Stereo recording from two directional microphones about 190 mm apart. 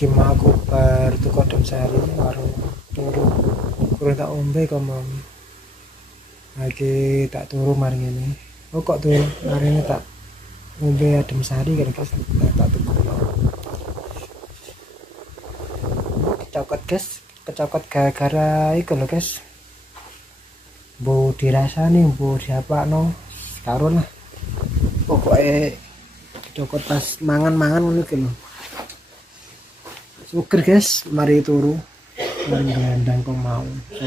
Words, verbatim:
Gimana aku bar tuh kodam sari karo turu kurang tak ombe kok mau lagi tak turu maring ini. Oh kok tuh hari ini tak ombe adem sari kan pas tak tuku kecokot guys, kecokot gara-gara iku lho guys, bu dirasani bu siapa no karo lah pokoknya kecokot pas mangan-mangan ngono iki lho. Suker guys, mari turu mari gelandang kok mau.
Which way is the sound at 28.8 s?
20° right (ahead or behind).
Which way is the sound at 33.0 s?
Centre (ahead or behind).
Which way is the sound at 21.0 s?
10° left (ahead or behind).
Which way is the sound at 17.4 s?
5° left (ahead or behind).